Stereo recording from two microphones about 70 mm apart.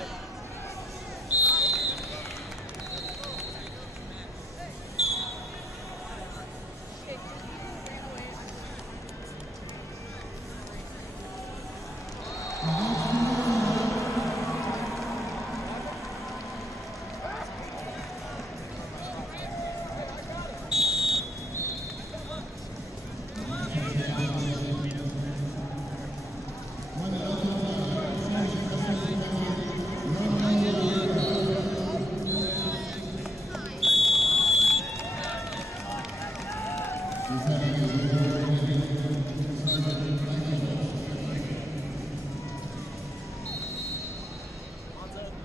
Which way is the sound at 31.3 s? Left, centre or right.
Centre.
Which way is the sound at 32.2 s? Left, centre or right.
Left.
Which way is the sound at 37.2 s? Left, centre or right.
Left.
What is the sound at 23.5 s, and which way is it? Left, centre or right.
Music, centre.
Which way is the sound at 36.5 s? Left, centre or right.
Left.